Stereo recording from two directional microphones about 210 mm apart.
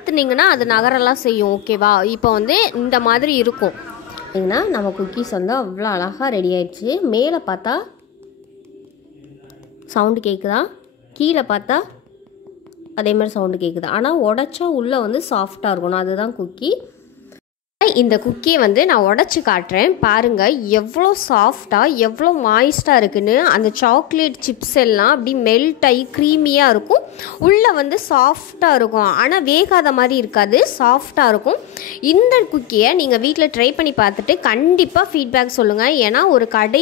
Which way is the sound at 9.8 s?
35° left (ahead or behind).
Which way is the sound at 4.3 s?
15° left (ahead or behind).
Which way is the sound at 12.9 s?
30° left (ahead or behind).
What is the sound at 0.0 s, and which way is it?
A woman's voice, 45° left (ahead or behind).